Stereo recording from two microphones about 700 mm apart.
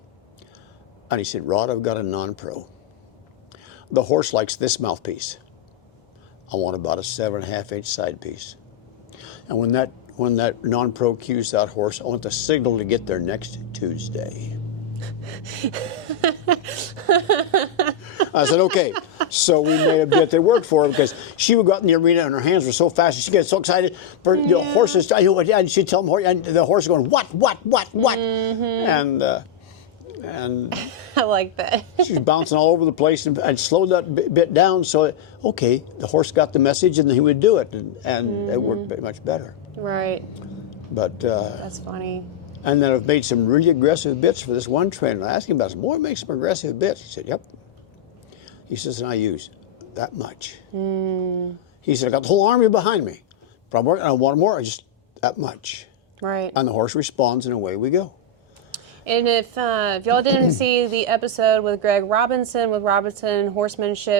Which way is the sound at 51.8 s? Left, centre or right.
Left.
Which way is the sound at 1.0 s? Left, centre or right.
Left.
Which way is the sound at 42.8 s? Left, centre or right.
Left.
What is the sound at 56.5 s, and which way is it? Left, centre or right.
Speech, left.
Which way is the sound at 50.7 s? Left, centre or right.
Right.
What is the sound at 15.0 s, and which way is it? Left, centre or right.
Gasp, right.